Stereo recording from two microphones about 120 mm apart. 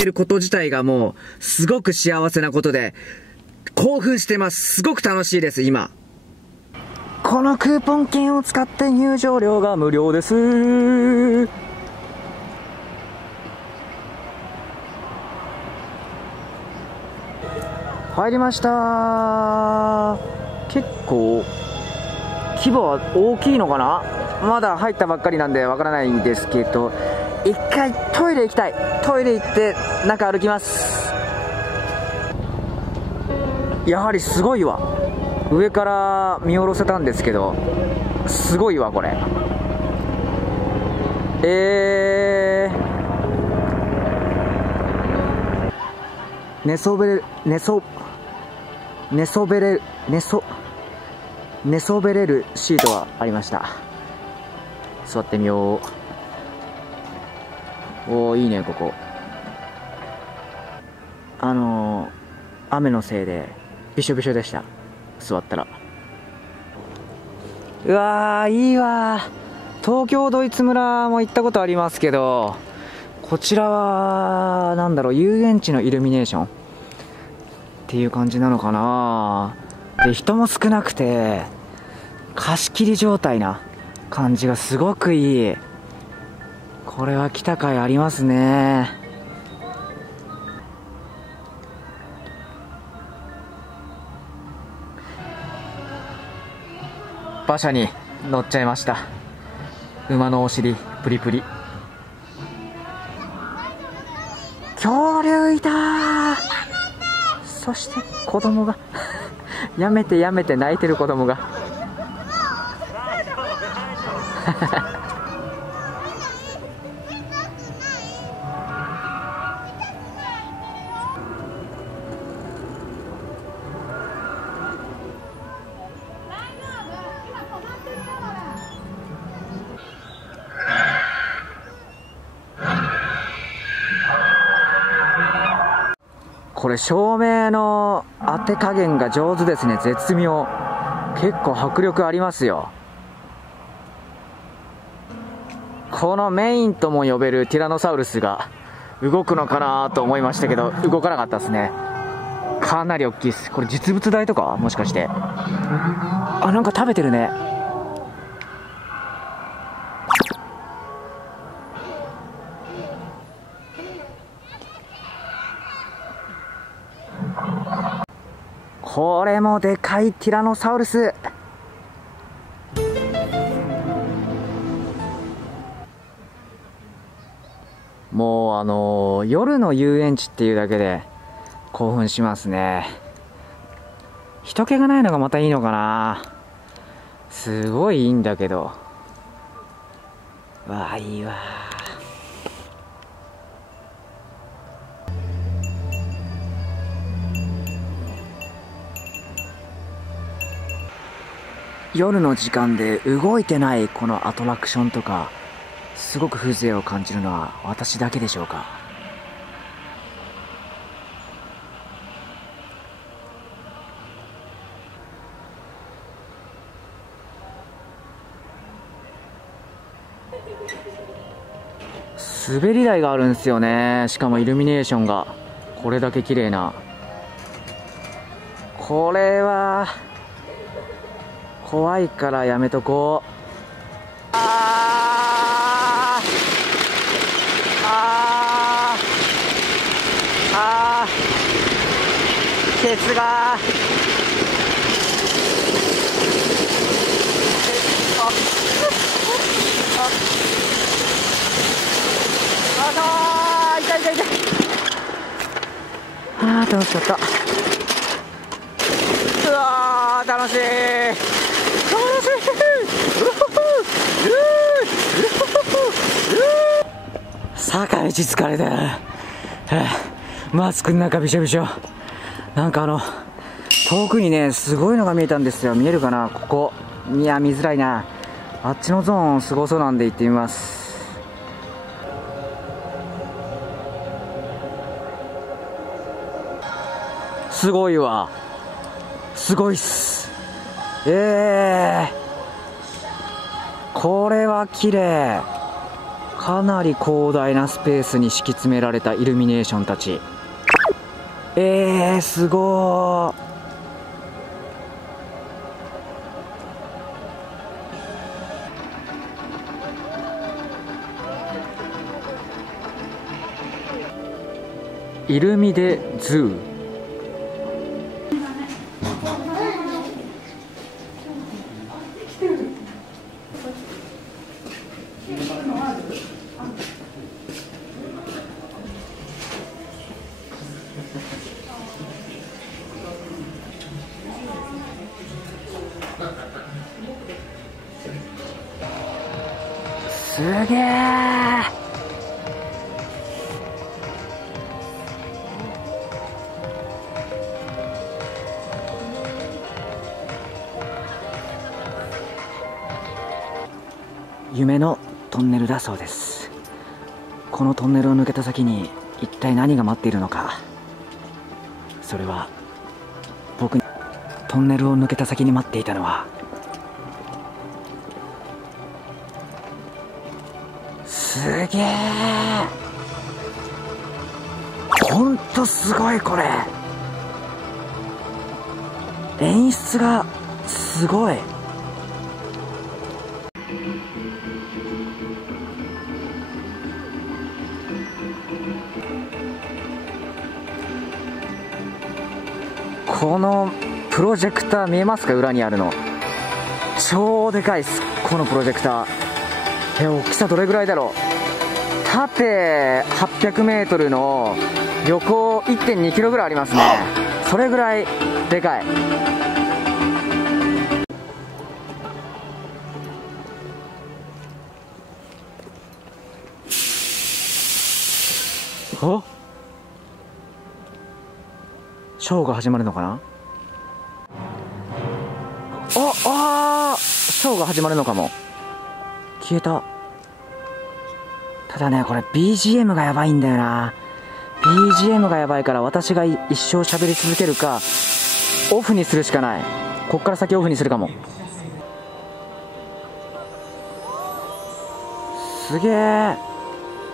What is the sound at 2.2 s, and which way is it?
Speech, 15° right (ahead or behind).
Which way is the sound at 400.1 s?
20° left (ahead or behind).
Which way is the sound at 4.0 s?
15° right (ahead or behind).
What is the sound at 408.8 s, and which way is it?
Music, 40° left (ahead or behind).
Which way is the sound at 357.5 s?
5° left (ahead or behind).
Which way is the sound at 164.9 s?
50° left (ahead or behind).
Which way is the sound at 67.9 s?
Centre (ahead or behind).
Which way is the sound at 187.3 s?
5° left (ahead or behind).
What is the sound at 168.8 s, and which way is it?
Speech, 10° left (ahead or behind).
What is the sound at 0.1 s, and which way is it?
Speech, 15° right (ahead or behind).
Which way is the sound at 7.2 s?
15° left (ahead or behind).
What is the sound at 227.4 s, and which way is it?
Music, 30° left (ahead or behind).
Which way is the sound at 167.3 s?
20° right (ahead or behind).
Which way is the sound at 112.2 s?
20° left (ahead or behind).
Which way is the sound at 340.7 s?
25° left (ahead or behind).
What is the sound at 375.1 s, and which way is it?
Speech, 10° left (ahead or behind).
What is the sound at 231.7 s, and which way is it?
Speech, 10° left (ahead or behind).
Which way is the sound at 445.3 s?
Centre (ahead or behind).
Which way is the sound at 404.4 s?
35° left (ahead or behind).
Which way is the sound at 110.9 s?
15° left (ahead or behind).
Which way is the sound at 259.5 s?
10° left (ahead or behind).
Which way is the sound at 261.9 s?
15° left (ahead or behind).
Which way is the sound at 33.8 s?
10° left (ahead or behind).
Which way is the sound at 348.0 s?
20° left (ahead or behind).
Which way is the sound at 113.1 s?
20° left (ahead or behind).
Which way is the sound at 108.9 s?
5° left (ahead or behind).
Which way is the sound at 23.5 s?
15° right (ahead or behind).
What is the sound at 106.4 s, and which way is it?
Fowl, 20° left (ahead or behind).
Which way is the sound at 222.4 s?
10° left (ahead or behind).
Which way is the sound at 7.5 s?
Centre (ahead or behind).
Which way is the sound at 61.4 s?
10° left (ahead or behind).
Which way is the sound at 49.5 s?
15° left (ahead or behind).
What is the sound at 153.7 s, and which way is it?
Speech, 5° left (ahead or behind).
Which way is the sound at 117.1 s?
25° left (ahead or behind).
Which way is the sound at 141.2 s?
10° left (ahead or behind).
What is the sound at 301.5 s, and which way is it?
Speech, centre (ahead or behind).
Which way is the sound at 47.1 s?
20° left (ahead or behind).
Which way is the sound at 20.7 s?
5° right (ahead or behind).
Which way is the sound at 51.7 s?
15° left (ahead or behind).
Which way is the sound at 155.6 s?
5° right (ahead or behind).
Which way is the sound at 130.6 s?
Centre (ahead or behind).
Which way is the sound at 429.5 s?
5° left (ahead or behind).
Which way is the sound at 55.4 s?
15° left (ahead or behind).